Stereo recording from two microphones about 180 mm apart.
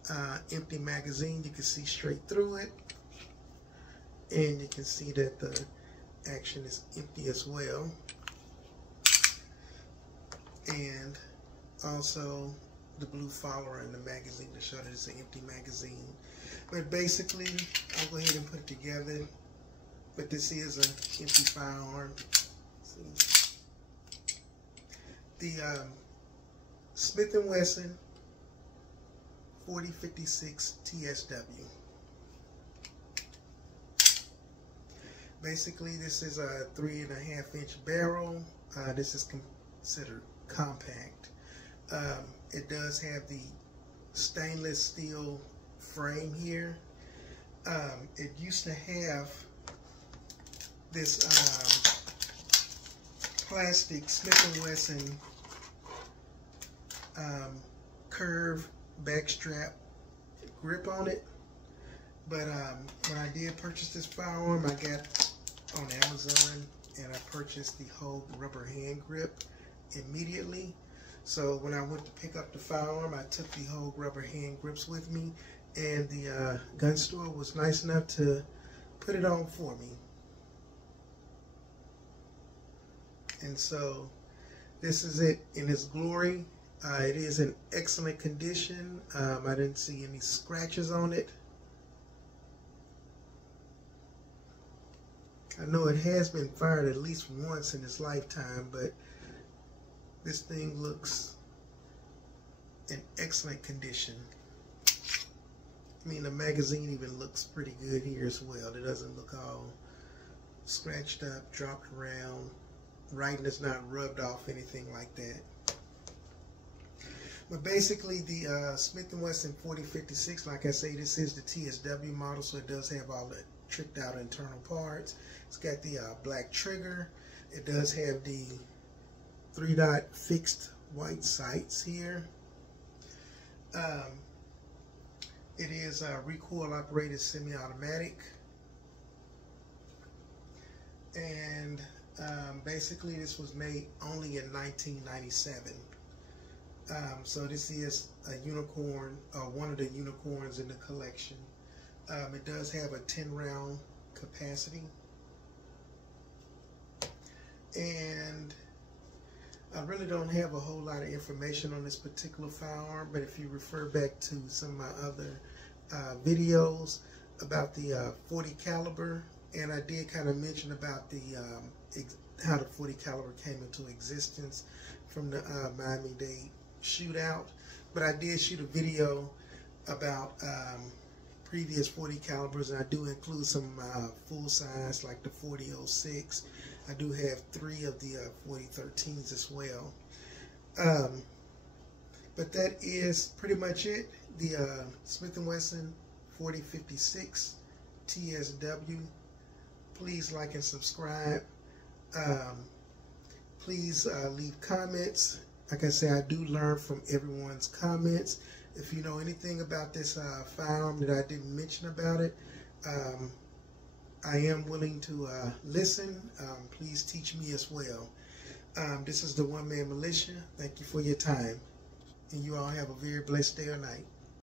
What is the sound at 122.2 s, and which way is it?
Speech, 20° right (ahead or behind).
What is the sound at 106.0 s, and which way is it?
Speech, 15° right (ahead or behind).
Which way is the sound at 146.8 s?
15° right (ahead or behind).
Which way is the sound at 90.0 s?
15° right (ahead or behind).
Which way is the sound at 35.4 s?
15° right (ahead or behind).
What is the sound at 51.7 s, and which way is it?
Scissors, 5° left (ahead or behind).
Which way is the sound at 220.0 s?
15° right (ahead or behind).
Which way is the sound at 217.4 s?
15° right (ahead or behind).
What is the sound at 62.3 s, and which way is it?
Speech, 10° right (ahead or behind).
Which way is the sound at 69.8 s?
20° right (ahead or behind).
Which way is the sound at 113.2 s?
15° right (ahead or behind).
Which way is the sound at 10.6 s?
15° right (ahead or behind).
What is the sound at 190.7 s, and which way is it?
Speech, 15° right (ahead or behind).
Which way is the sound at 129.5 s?
15° right (ahead or behind).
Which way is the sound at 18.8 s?
15° right (ahead or behind).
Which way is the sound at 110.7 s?
15° right (ahead or behind).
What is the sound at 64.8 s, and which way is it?
Speech, centre (ahead or behind).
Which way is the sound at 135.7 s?
15° right (ahead or behind).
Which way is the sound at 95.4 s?
15° right (ahead or behind).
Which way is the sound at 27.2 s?
15° right (ahead or behind).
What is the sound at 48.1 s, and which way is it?
Speech, 15° right (ahead or behind).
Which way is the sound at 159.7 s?
15° right (ahead or behind).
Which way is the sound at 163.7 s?
10° right (ahead or behind).